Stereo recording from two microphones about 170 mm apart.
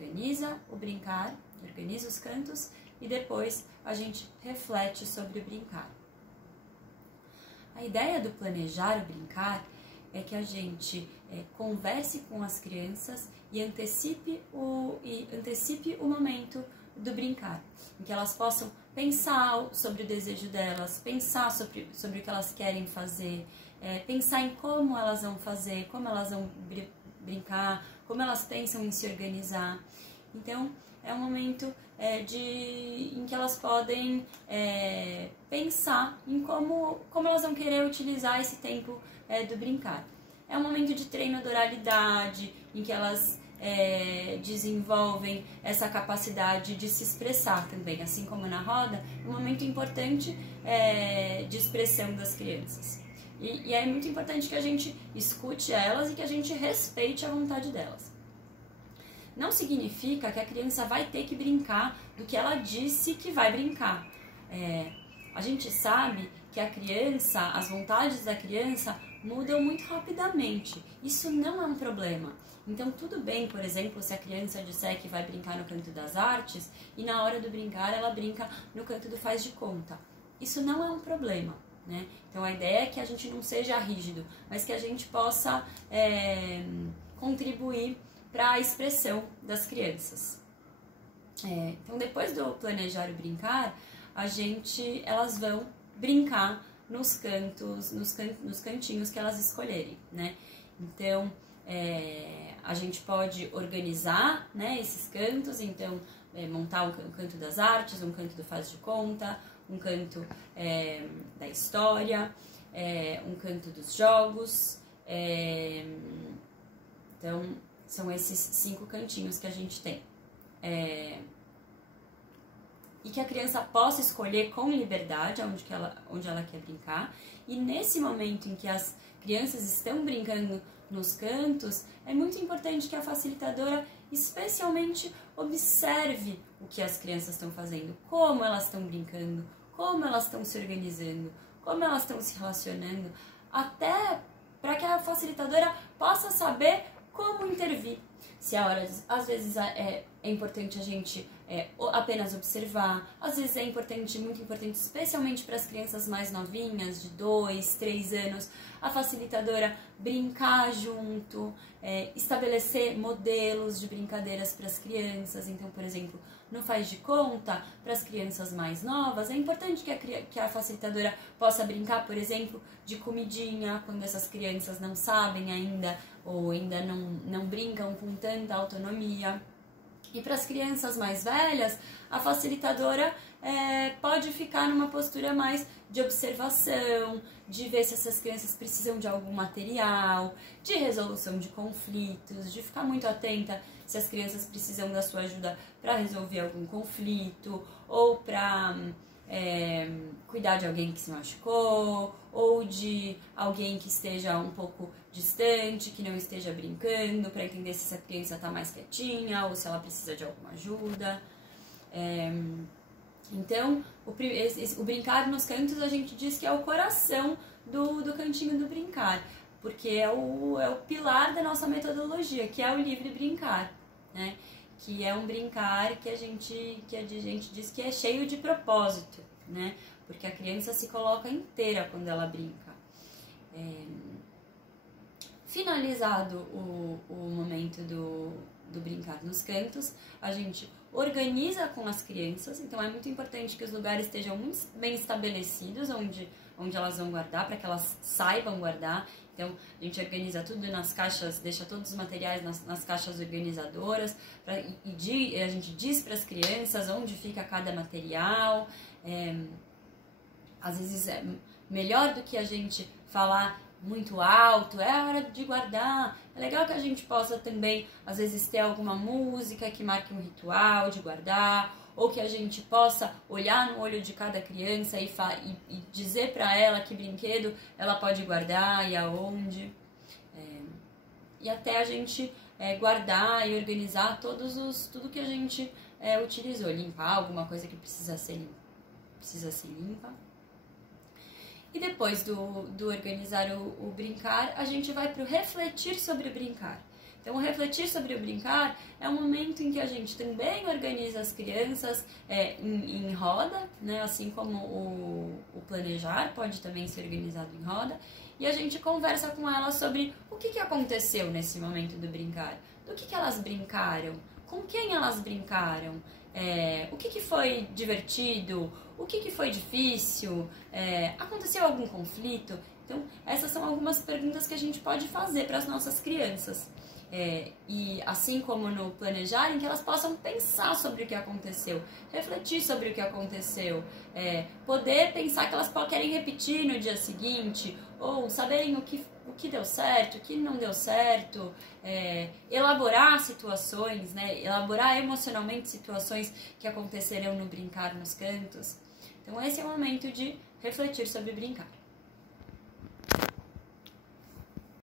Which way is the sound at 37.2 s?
20° right (ahead or behind).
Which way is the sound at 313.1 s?
20° right (ahead or behind).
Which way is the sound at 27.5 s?
15° right (ahead or behind).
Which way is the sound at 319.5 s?
20° right (ahead or behind).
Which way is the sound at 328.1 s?
20° right (ahead or behind).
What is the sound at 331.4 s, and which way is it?
A woman's voice, 20° right (ahead or behind).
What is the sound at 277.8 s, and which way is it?
Speech, 20° right (ahead or behind).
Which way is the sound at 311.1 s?
20° right (ahead or behind).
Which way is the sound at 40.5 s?
20° right (ahead or behind).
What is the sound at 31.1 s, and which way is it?
Speech, 20° right (ahead or behind).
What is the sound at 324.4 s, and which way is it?
A woman's voice, 20° right (ahead or behind).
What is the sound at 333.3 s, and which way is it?
A woman's voice, 20° right (ahead or behind).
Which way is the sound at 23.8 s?
20° right (ahead or behind).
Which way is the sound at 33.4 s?
20° right (ahead or behind).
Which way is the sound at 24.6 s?
20° right (ahead or behind).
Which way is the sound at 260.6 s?
20° right (ahead or behind).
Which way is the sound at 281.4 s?
25° right (ahead or behind).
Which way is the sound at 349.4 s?
25° right (ahead or behind).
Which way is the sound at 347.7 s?
25° right (ahead or behind).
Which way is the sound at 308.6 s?
20° right (ahead or behind).